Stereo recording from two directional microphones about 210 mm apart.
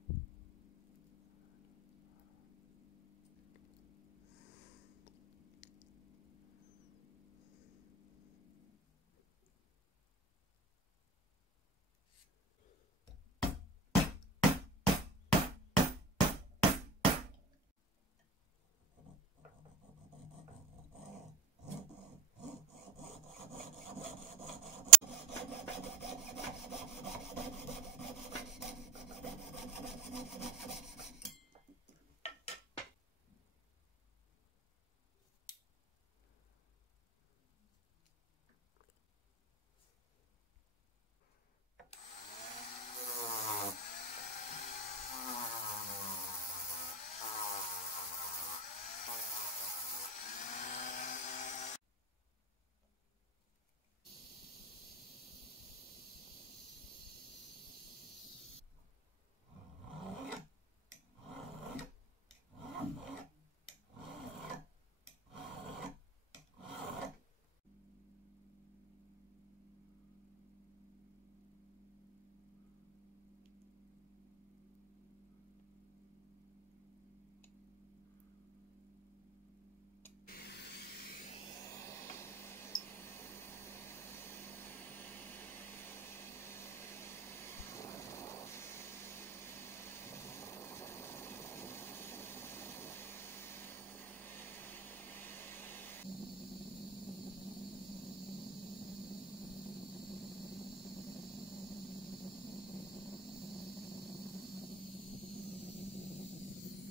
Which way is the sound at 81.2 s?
25° left (ahead or behind).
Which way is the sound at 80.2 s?
50° left (ahead or behind).